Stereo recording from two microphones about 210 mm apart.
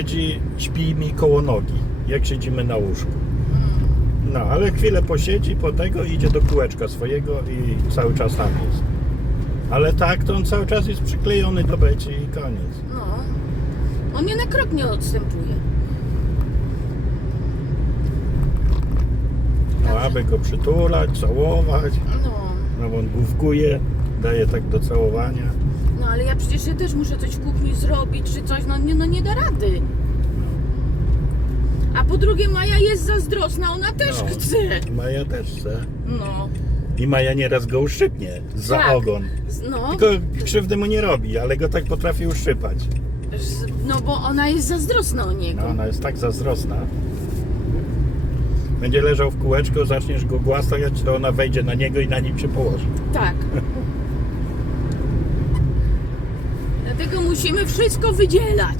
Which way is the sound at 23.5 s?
10° right (ahead or behind).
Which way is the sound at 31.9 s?
40° left (ahead or behind).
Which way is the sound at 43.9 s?
35° left (ahead or behind).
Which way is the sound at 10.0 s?
20° right (ahead or behind).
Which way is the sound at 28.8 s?
40° left (ahead or behind).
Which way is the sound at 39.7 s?
35° left (ahead or behind).